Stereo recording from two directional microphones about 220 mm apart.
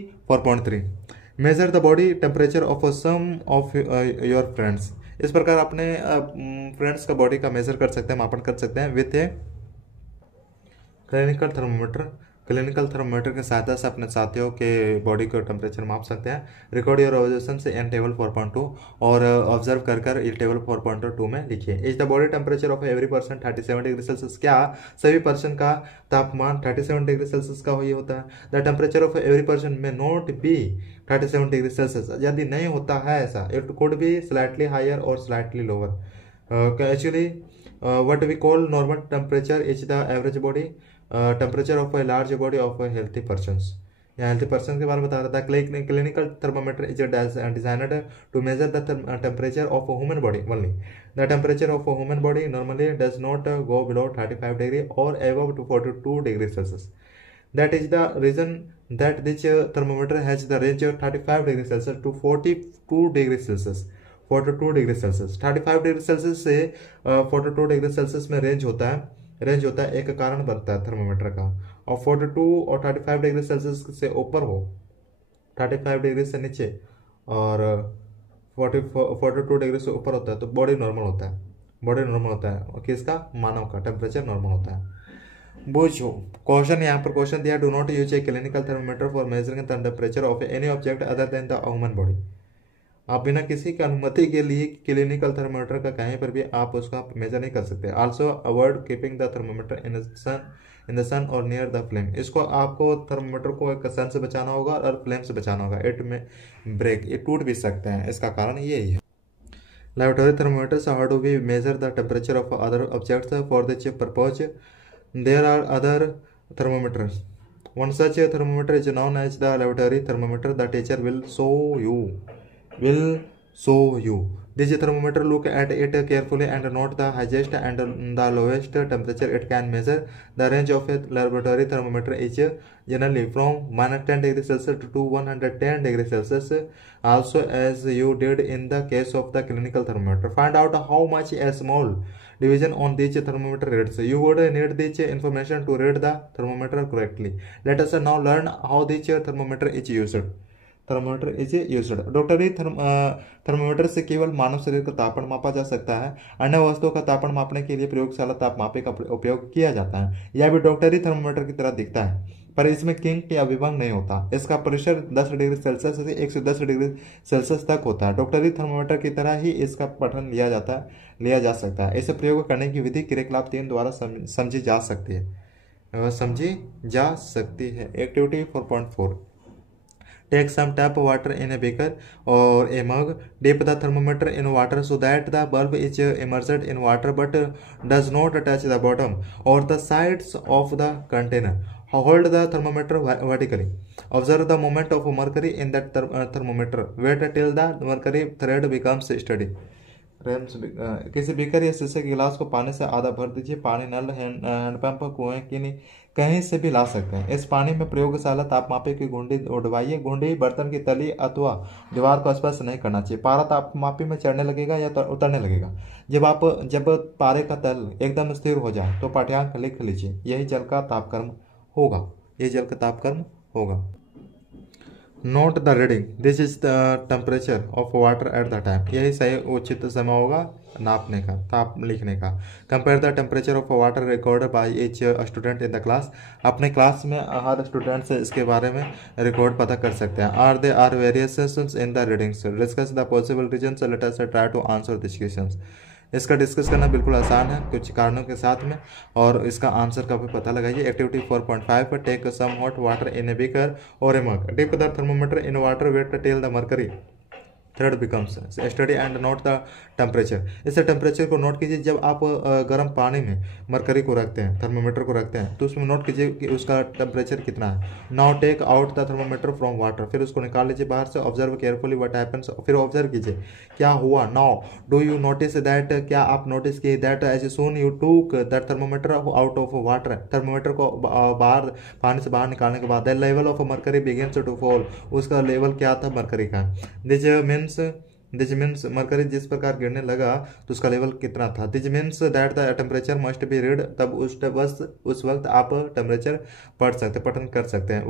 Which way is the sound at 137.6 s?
50° right (ahead or behind).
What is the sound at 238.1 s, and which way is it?
Speech, 45° right (ahead or behind).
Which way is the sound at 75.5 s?
50° right (ahead or behind).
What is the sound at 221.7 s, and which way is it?
Speech, 45° right (ahead or behind).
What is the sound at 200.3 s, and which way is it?
Speech, 25° right (ahead or behind).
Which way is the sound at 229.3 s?
50° right (ahead or behind).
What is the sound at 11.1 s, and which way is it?
Speech, 50° right (ahead or behind).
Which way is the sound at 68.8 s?
50° right (ahead or behind).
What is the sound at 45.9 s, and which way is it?
Speech, 50° right (ahead or behind).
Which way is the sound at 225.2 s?
55° right (ahead or behind).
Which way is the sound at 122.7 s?
30° right (ahead or behind).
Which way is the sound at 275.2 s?
50° right (ahead or behind).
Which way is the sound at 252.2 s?
50° right (ahead or behind).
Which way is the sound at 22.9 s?
50° right (ahead or behind).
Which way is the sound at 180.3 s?
50° right (ahead or behind).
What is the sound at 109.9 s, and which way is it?
Speech, 50° right (ahead or behind).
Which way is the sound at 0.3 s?
45° right (ahead or behind).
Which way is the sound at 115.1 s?
50° right (ahead or behind).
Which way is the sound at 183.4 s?
50° right (ahead or behind).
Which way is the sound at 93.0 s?
50° right (ahead or behind).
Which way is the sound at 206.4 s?
30° right (ahead or behind).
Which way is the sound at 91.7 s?
50° right (ahead or behind).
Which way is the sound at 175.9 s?
50° right (ahead or behind).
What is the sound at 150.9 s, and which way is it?
Speech, 25° right (ahead or behind).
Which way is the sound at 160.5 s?
35° right (ahead or behind).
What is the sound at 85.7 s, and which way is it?
Speech, 40° right (ahead or behind).